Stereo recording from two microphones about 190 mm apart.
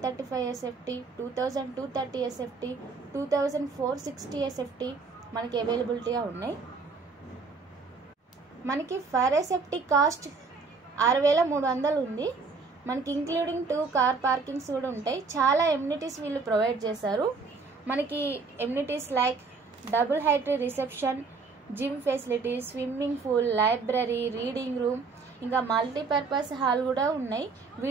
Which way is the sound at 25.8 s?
25° right (ahead or behind).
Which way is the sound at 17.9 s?
10° right (ahead or behind).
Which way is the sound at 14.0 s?
15° right (ahead or behind).